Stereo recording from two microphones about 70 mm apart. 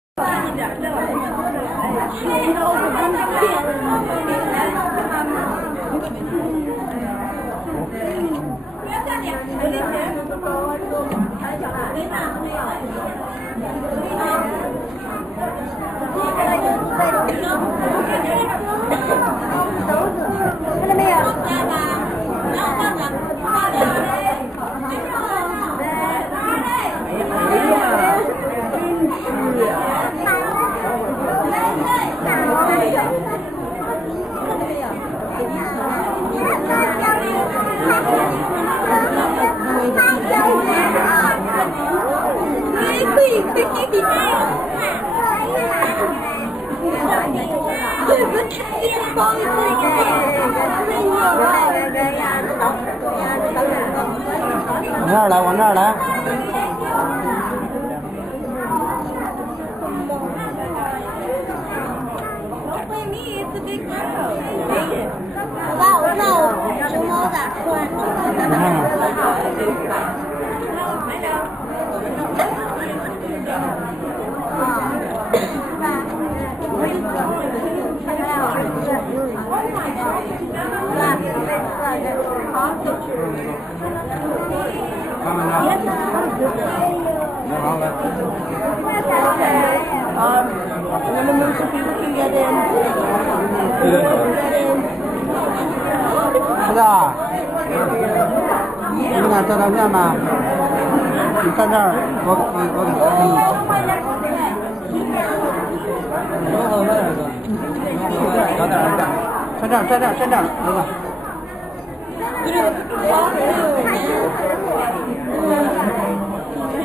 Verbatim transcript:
ஒன்னாடா ஒன்னாடா Um, and then most of people can get in. Get in. Ada. Ini nggak caranya mah. Kita dah work work. Sedang, sedang, sedang. Apa?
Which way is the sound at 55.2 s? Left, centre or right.
Centre.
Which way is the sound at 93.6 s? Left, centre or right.
Centre.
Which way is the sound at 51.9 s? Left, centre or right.
Left.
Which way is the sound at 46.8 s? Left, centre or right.
Centre.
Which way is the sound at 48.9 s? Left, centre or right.
Right.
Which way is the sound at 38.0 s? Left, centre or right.
Centre.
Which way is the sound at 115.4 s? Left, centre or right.
Centre.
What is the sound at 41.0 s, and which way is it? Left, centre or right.
Chatter, left.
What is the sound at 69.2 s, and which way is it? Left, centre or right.
Speech, centre.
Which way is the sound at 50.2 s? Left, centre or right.
Left.